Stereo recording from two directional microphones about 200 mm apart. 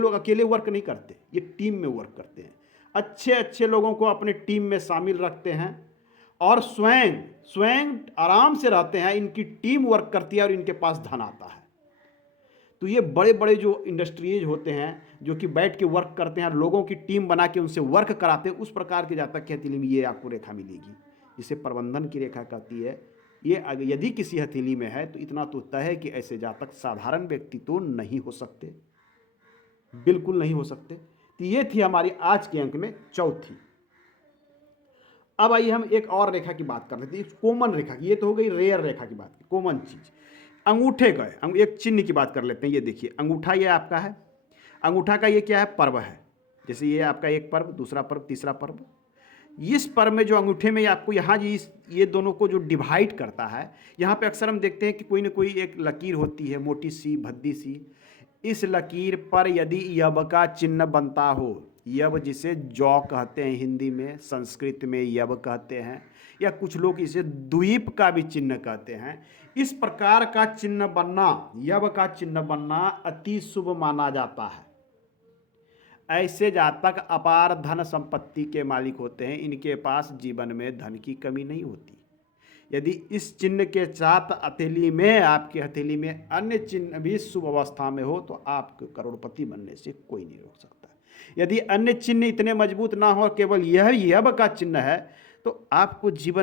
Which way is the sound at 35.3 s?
25° left (ahead or behind).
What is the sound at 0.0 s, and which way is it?
A man's voice, 40° left (ahead or behind).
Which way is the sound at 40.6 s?
50° left (ahead or behind).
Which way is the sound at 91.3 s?
40° left (ahead or behind).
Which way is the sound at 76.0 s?
40° left (ahead or behind).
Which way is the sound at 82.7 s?
45° left (ahead or behind).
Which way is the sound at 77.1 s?
45° left (ahead or behind).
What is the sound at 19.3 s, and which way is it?
Speech, 40° left (ahead or behind).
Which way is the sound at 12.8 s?
35° left (ahead or behind).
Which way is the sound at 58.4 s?
45° left (ahead or behind).